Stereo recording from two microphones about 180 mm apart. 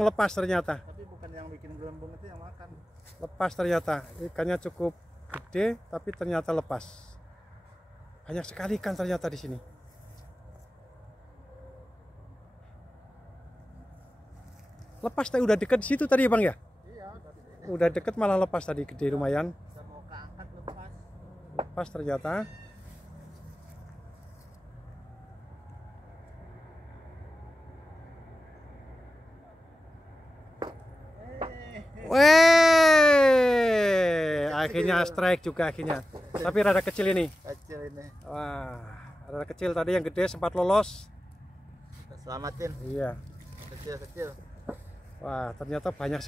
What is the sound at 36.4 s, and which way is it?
Speech, 5° left (ahead or behind).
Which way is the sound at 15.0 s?
5° left (ahead or behind).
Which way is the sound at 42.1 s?
20° right (ahead or behind).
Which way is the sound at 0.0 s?
5° left (ahead or behind).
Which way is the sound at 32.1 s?
Centre (ahead or behind).